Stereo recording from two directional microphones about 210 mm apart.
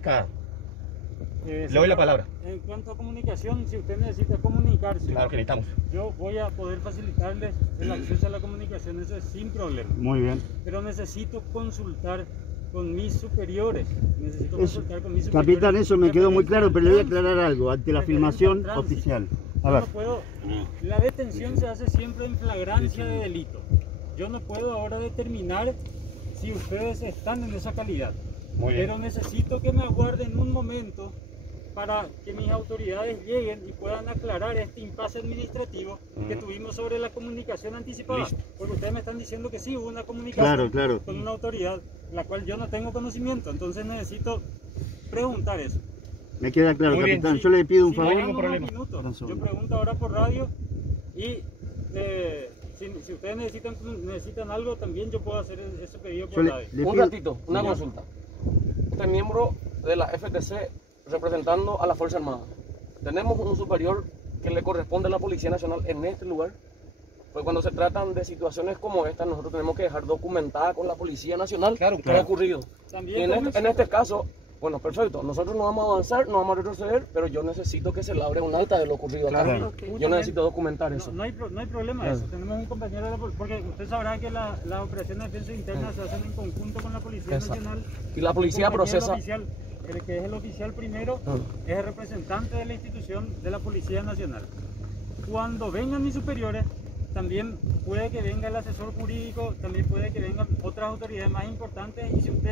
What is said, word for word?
Eh, Le doy la palabra. En cuanto a comunicación, si usted necesita comunicarse, claro que necesitamos. Yo voy a poder facilitarle el acceso a la comunicación, eso es sin problema. Muy bien. Pero necesito consultar con mis superiores. Necesito eso, consultar con mis superiores. Capitán, eso me quedó muy claro, pero le voy a aclarar algo ante la filmación oficial. A ver. No puedo, la detención se hace siempre en flagrancia de delito. Yo no puedo ahora determinar si ustedes están en esa calidad. Muy bien. Pero necesito que me aguarden un momento para que mis autoridades lleguen y puedan aclarar este impasse administrativo uh-huh. que tuvimos sobre la comunicación anticipada. Listo. Porque ustedes me están diciendo que sí hubo una comunicación claro, claro. con una autoridad, la cual yo no tengo conocimiento. Entonces necesito preguntar eso. Me queda claro, muy capitán. Bien. Yo le pido un si favor. No problema. Minutos, yo pregunto ahora por radio y eh, si, si ustedes necesitan, necesitan algo, también yo puedo hacer ese pedido por radio. Le, le un pido... ratito, una Señor. consulta. Este miembro de la F T C representando a la Fuerza Armada. Tenemos un superior que le corresponde a la Policía Nacional en este lugar. Pues cuando se tratan de situaciones como esta, nosotros tenemos que dejar documentada con la Policía Nacional claro, claro. qué ha ocurrido. También y en este, en este caso, bueno, perfecto, nosotros no vamos a avanzar, no vamos a retroceder, pero yo necesito que se labre un alta de lo ocurrido acá. Claro. Okay. Yo necesito documentar eso. No, no, hay, no hay problema claro. eso. Tenemos un compañero de la policía, porque usted sabrá que la, la operación de defensa interna se hacen en conjunto con la Policía Exacto. Nacional. Y la policía procesa... Oficial, el que es el oficial primero, uh-huh. es el representante de la institución de la Policía Nacional. Cuando vengan mis superiores, también puede que venga el asesor jurídico, también puede que vengan otras autoridades más importantes, y si usted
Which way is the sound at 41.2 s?
10° left (ahead or behind).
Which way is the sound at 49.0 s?
20° left (ahead or behind).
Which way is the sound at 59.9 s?
20° right (ahead or behind).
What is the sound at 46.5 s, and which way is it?
Speech, 30° left (ahead or behind).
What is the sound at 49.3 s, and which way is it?
Speech, 10° left (ahead or behind).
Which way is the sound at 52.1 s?
10° left (ahead or behind).